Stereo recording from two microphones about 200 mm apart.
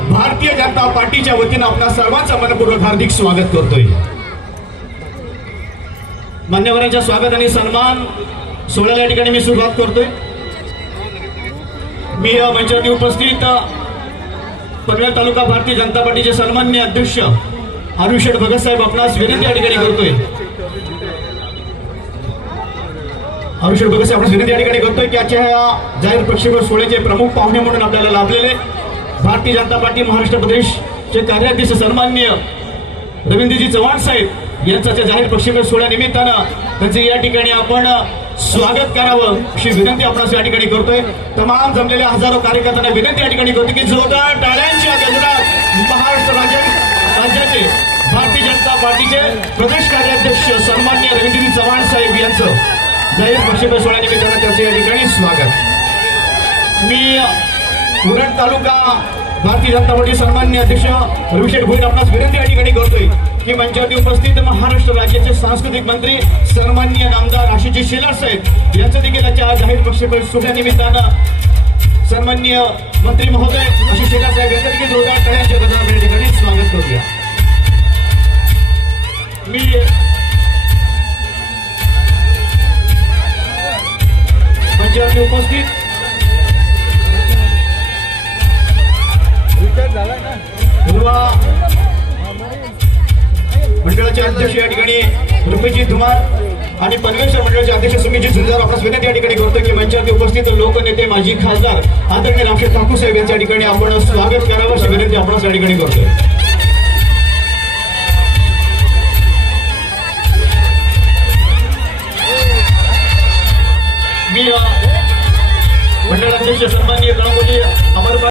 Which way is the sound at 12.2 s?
35° left (ahead or behind).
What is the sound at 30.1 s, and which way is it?
A man's voice, 35° left (ahead or behind).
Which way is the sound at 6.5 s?
35° left (ahead or behind).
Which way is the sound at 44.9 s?
15° left (ahead or behind).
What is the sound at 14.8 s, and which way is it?
A man's voice, 35° left (ahead or behind).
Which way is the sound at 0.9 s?
35° left (ahead or behind).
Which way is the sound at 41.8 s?
35° left (ahead or behind).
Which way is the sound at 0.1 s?
35° left (ahead or behind).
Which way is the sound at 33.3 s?
35° left (ahead or behind).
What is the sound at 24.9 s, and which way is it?
A man's voice, 35° left (ahead or behind).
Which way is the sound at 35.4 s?
35° left (ahead or behind).